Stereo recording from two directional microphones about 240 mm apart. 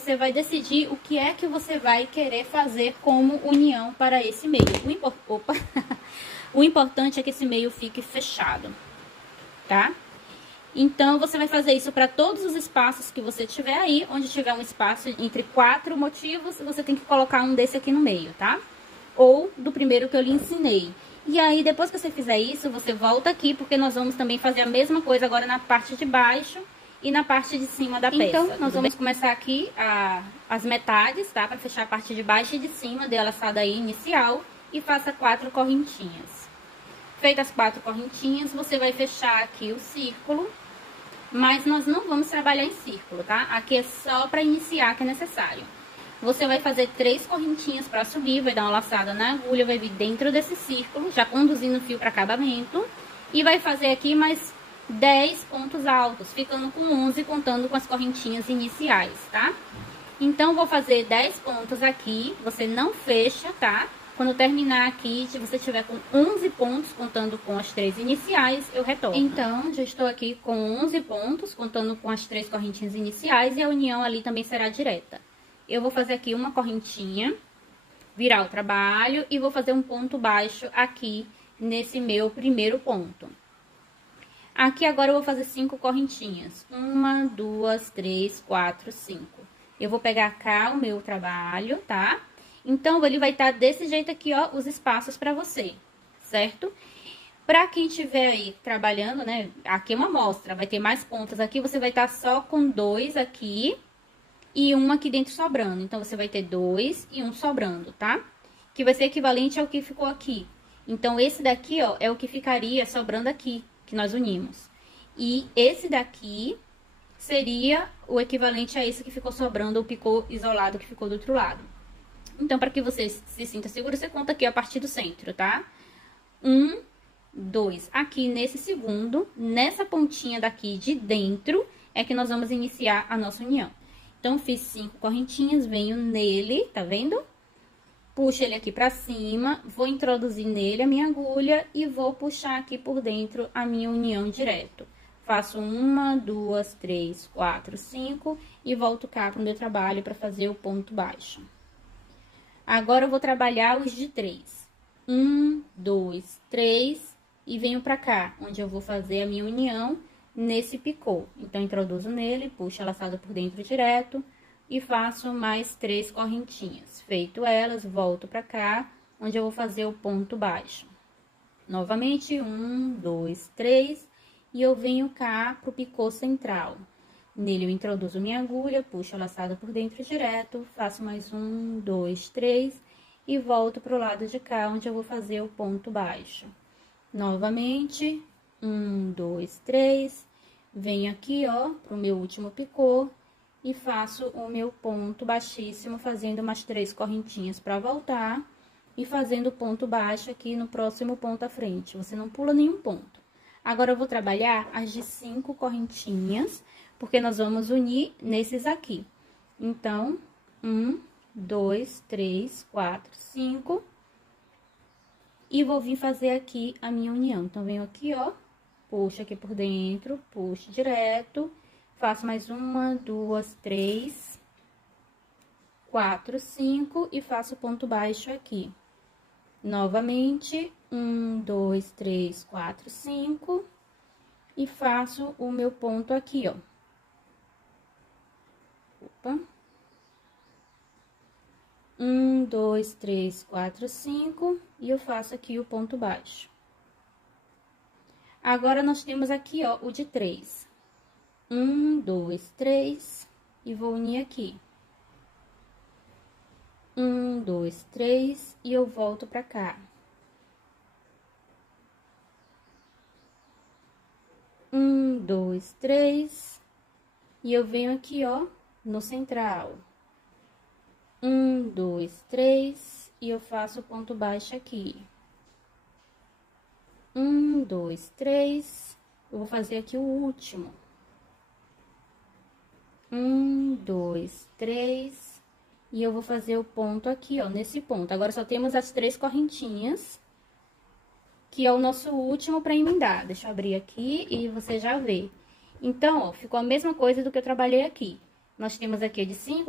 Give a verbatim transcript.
Você vai decidir o que é que você vai querer fazer como união para esse meio. O, impor... Opa. O importante é que esse meio fique fechado, tá? Então, você vai fazer isso para todos os espaços que você tiver aí. Onde tiver um espaço entre quatro motivos, você tem que colocar um desse aqui no meio, tá? Ou do primeiro que eu lhe ensinei. E aí, depois que você fizer isso, você volta aqui, porque nós vamos também fazer a mesma coisa agora na parte de baixo e na parte de cima da peça. Então, nós vamos começar aqui a, as metades, tá? Para fechar a parte de baixo e de cima, dê a laçada aí inicial e faça quatro correntinhas. Feitas as quatro correntinhas, você vai fechar aqui o círculo, mas nós não vamos trabalhar em círculo, tá? Aqui é só para iniciar que é necessário. Você vai fazer três correntinhas para subir, vai dar uma laçada na agulha, vai vir dentro desse círculo, já conduzindo o fio para acabamento, e vai fazer aqui mais dez pontos altos, ficando com onze, contando com as correntinhas iniciais, tá? Então, vou fazer dez pontos aqui, você não fecha, tá? Quando terminar aqui, se você tiver com onze pontos, contando com as três iniciais, eu retorno. Então, já estou aqui com onze pontos, contando com as três correntinhas iniciais, e a união ali também será direta. Eu vou fazer aqui uma correntinha, virar o trabalho, e vou fazer um ponto baixo aqui nesse meu primeiro ponto. Aqui agora eu vou fazer cinco correntinhas. Uma, duas, três, quatro, cinco. Eu vou pegar cá o meu trabalho, tá? Então, ele vai estar desse jeito aqui, ó, os espaços pra você, certo? Pra quem estiver aí trabalhando, né, aqui é uma amostra, vai ter mais pontos aqui, você vai estar só com dois aqui e um aqui dentro sobrando. Então, você vai ter dois e um sobrando, tá? Que vai ser equivalente ao que ficou aqui. Então, esse daqui, ó, é o que ficaria sobrando aqui, que nós unimos. E esse daqui seria o equivalente a esse que ficou sobrando, o picô isolado que ficou do outro lado. Então, para que você se sinta seguro, você conta aqui a partir do centro, tá? Um, dois. Aqui nesse segundo, nessa pontinha daqui de dentro, é que nós vamos iniciar a nossa união. Então, fiz cinco correntinhas, venho nele, tá vendo? Puxo ele aqui pra cima, vou introduzir nele a minha agulha e vou puxar aqui por dentro a minha união direto. Faço uma, duas, três, quatro, cinco e volto cá pro meu trabalho para fazer o ponto baixo. Agora, eu vou trabalhar os de três. Um, dois, três e venho pra cá, onde eu vou fazer a minha união nesse picô. Então, introduzo nele, puxo a laçada por dentro direto e faço mais três correntinhas. Feito elas, volto pra cá, onde eu vou fazer o ponto baixo. Novamente, um, dois, três e eu venho cá pro picô central. Nele eu introduzo minha agulha, puxo a laçada por dentro direto, faço mais um, dois, três e volto pro lado de cá, onde eu vou fazer o ponto baixo. Novamente, um, dois, três, venho aqui, ó, pro meu último picô e faço o meu ponto baixíssimo, fazendo umas três correntinhas para voltar e fazendo ponto baixo aqui no próximo ponto à frente. Você não pula nenhum ponto. Agora, eu vou trabalhar as de cinco correntinhas, porque nós vamos unir nesses aqui. Então, um, dois, três, quatro, cinco. E vou vir fazer aqui a minha união. Então, venho aqui, ó, puxo aqui por dentro, puxo direto, faço mais uma, duas, três, quatro, cinco e faço ponto baixo aqui. Novamente, um, dois, três, quatro, cinco e faço o meu ponto aqui, ó. Opa. Um, dois, três, quatro, cinco e eu faço aqui o ponto baixo. Agora, nós temos aqui, ó, o de três. Um, dois, três e vou unir aqui. Um, dois, três e eu volto pra cá. Um, dois, três e eu venho aqui, ó, no central. Um, dois, três e eu faço ponto baixo aqui. Um, dois, três, eu vou fazer aqui o último. Um, dois, três e eu vou fazer o ponto aqui, ó, nesse ponto. Agora, só temos as três correntinhas, que é o nosso último para emendar. Deixa eu abrir aqui e você já vê. Então, ó, ficou a mesma coisa do que eu trabalhei aqui. Nós temos aqui a de cinco,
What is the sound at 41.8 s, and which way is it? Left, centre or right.
A woman's voice, centre.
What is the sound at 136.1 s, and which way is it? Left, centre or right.
A woman's voice, centre.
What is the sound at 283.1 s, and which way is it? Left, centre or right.
A woman's voice, centre.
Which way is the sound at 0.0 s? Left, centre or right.
Centre.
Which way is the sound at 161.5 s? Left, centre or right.
Centre.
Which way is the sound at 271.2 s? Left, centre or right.
Centre.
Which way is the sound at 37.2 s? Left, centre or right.
Centre.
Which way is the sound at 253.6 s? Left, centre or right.
Centre.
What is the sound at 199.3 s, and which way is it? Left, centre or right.
A woman's voice, centre.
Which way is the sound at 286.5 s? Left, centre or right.
Centre.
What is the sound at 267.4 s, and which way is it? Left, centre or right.
Speech, centre.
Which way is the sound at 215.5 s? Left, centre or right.
Left.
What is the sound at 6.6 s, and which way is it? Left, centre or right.
Speech, left.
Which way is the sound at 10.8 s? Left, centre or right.
Left.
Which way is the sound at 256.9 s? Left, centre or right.
Centre.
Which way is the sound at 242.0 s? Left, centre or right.
Left.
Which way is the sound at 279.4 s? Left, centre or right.
Centre.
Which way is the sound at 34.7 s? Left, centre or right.
Centre.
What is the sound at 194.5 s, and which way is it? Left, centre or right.
A woman's voice, centre.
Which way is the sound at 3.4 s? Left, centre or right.
Left.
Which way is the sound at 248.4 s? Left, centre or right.
Centre.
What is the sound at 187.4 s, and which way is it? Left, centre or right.
A woman's voice, centre.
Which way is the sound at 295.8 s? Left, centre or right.
Centre.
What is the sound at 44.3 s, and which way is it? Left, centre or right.
A woman's voice, centre.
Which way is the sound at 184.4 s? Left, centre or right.
Centre.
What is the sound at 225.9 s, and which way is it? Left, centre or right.
Speech, centre.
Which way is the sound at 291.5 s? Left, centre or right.
Centre.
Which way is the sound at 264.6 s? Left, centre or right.
Centre.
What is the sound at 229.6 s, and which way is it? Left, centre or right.
Speech, centre.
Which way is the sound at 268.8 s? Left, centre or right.
Centre.